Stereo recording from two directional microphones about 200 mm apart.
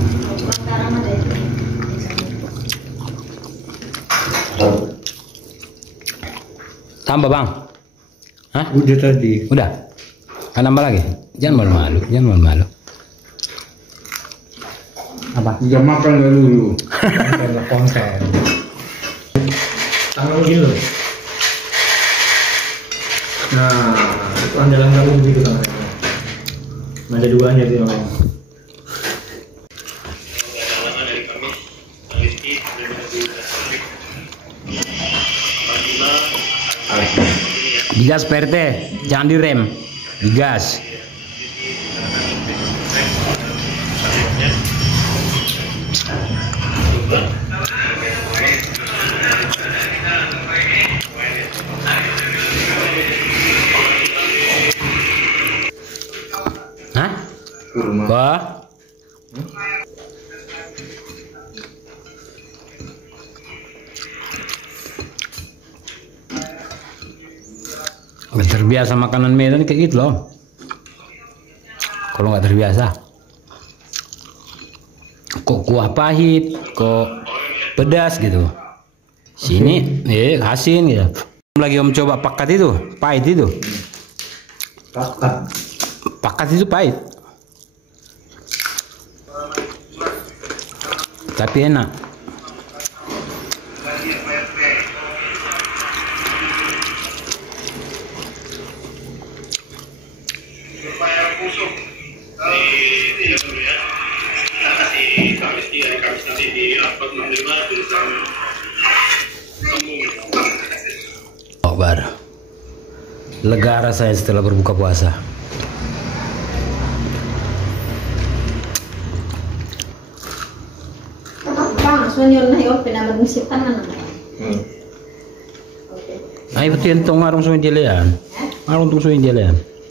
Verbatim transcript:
Tambah bang? Hah? Udah tadi. Udah? Kan nambah lagi? Jangan malu-malu, jangan malu-malu. Apa? Udah makan gak dulu? Konten lah, konten. Tangan begini loh. Nah, itu andalan kamu begitu tangannya. Ada duanya sih orang. Digas P R T, jangan direm, digas. Hah? Kurma. Wah. Hmm? Gak terbiasa makanan Medan kayak gitu loh. Kalau nggak terbiasa, kok kuah pahit, kok pedas gitu. Sini, eh asin gitu. Lagi om coba pakat itu, pahit itu. Pakat, pakat itu pahit. Tapi enak. Akbar. Lega rasanya setelah berbuka puasa. Ay, pati yung tong arong suwin jelean. Arong tong suwin jelean.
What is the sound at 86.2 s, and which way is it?
A man's voice, 55° right (ahead or behind).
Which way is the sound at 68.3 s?
70° right (ahead or behind).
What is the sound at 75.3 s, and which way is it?
A man's voice, 65° right (ahead or behind).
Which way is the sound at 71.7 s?
45° right (ahead or behind).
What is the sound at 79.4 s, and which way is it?
A man's voice, 45° right (ahead or behind).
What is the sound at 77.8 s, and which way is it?
Speech, 45° right (ahead or behind).